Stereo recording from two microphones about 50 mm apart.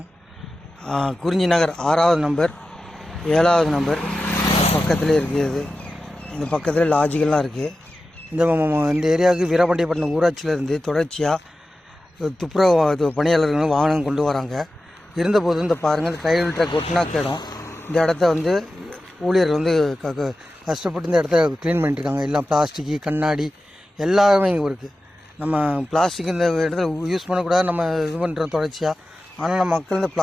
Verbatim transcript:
குறிஞ்சி நகர் ஆறாவது நம்பர் ஏழாவது நம்பர் பக்கத்தில் இருக்குது. இந்த பக்கத்தில் லாட்ஜுகள்லாம் இருக்குது. இந்த இந்த ஏரியாவுக்கு வீரபாண்டியப்பட்டினம் ஊராட்சியிலேருந்து தொடர்ச்சியாக துப்புரவு பணியாளர்கள் வாகனம் கொண்டு வராங்க. இருந்தபோது இந்த பாருங்கள், இந்த ட்ரைவல் ட்ரக் ஒட்டினாக்க இடம். இந்த இடத்த வந்து ஊழியர்கள் வந்து க கஷ்டப்பட்டு இந்த இடத்த க்ளீன் பண்ணிட்டுருக்காங்க. எல்லாம் பிளாஸ்டிக்கு, கண்ணாடி எல்லாருமே இங்கே இருக்குது. நம்ம பிளாஸ்டிக் இந்த இடத்துல யூஸ் பண்ணக்கூடாது, நம்ம இது பண்ணுறோம் தொடர்ச்சியாக. ஆனால் நம்ம மக்கள் இந்த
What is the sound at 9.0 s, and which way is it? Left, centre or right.
Speech, centre.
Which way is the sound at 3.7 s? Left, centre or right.
Centre.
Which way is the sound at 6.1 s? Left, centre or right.
Left.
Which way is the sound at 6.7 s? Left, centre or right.
Left.